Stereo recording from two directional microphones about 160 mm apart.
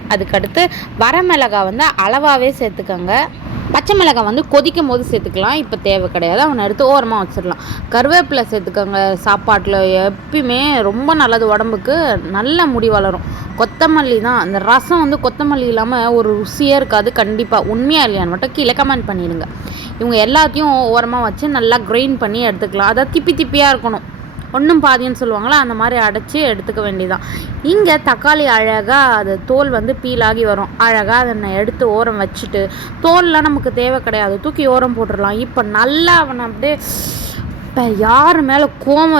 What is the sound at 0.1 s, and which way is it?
Speech, 25° right (ahead or behind).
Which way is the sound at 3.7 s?
40° right (ahead or behind).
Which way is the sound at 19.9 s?
30° right (ahead or behind).